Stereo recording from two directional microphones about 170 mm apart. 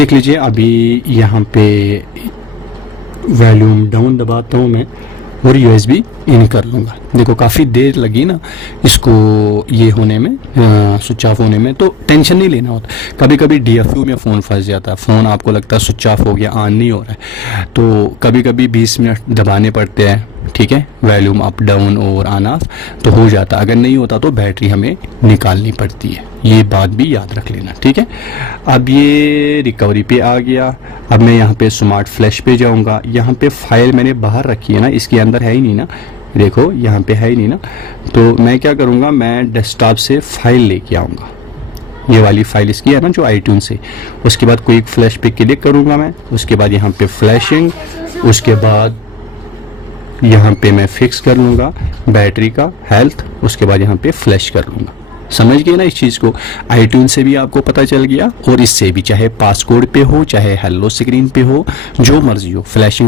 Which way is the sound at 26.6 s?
85° left.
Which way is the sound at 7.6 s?
80° left.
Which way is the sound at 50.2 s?
70° left (ahead or behind).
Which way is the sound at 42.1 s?
65° left (ahead or behind).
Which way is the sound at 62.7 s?
75° left (ahead or behind).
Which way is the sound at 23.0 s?
85° left.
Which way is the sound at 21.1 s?
80° left.